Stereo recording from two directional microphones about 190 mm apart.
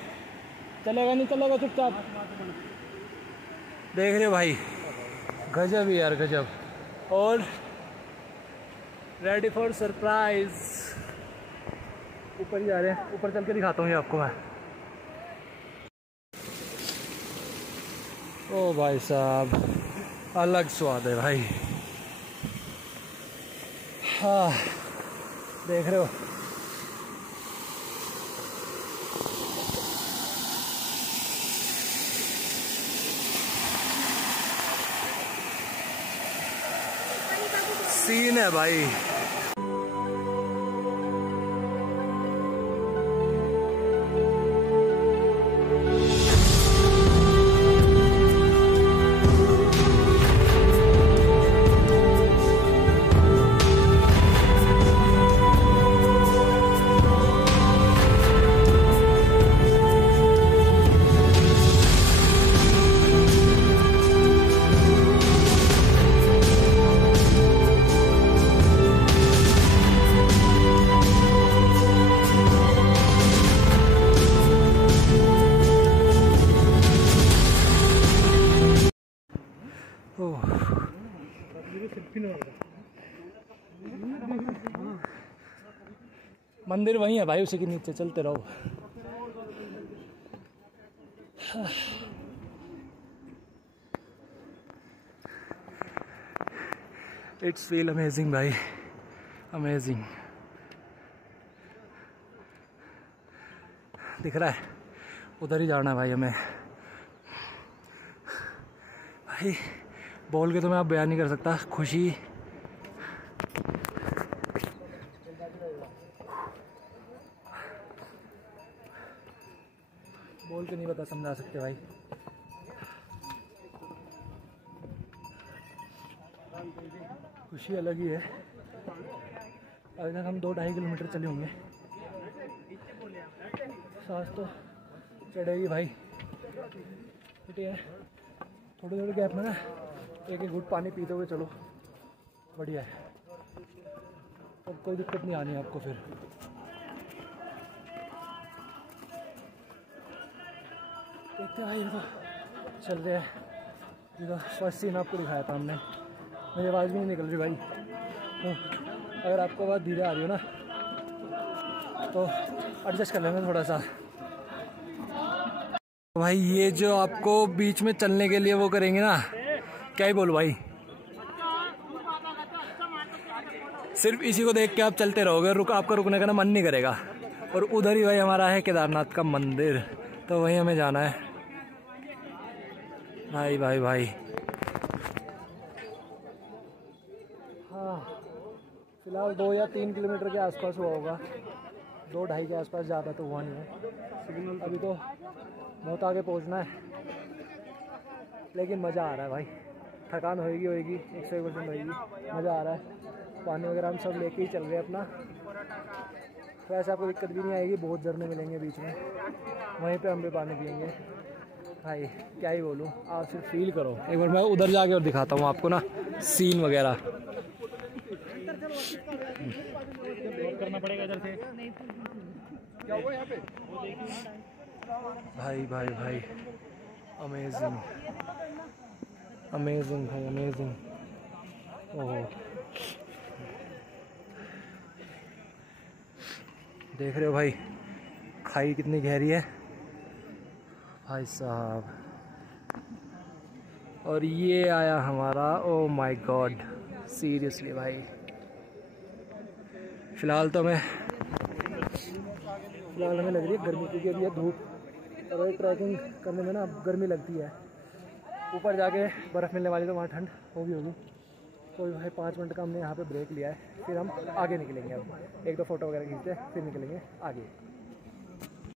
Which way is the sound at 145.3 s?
25° right (ahead or behind).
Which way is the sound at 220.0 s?
55° right (ahead or behind).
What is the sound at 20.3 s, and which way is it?
Speech, 5° right (ahead or behind).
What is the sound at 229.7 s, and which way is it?
Speech, 35° right (ahead or behind).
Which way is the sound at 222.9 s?
55° right (ahead or behind).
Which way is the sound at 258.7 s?
10° right (ahead or behind).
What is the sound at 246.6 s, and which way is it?
Speech, 15° right (ahead or behind).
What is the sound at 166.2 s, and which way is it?
Speech, 15° right (ahead or behind).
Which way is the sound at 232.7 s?
35° right (ahead or behind).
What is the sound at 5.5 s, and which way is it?
Speech, 15° right (ahead or behind).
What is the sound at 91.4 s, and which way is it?
Speech, 30° right (ahead or behind).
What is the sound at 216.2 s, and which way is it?
Speech, 20° right (ahead or behind).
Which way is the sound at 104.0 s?
15° right (ahead or behind).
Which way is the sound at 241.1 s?
20° right (ahead or behind).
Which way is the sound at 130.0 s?
25° right (ahead or behind).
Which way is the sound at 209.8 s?
15° right (ahead or behind).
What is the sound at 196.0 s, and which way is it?
A man's voice, 20° right (ahead or behind).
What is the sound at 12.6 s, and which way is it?
Speech, 15° right (ahead or behind).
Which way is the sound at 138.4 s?
25° right (ahead or behind).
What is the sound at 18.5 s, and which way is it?
Speech, 25° right (ahead or behind).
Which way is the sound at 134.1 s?
25° right (ahead or behind).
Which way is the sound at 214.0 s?
60° right (ahead or behind).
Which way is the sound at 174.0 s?
5° right (ahead or behind).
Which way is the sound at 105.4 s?
25° right (ahead or behind).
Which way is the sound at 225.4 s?
5° right (ahead or behind).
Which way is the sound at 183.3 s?
10° right (ahead or behind).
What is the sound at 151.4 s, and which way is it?
Speech, 25° right (ahead or behind).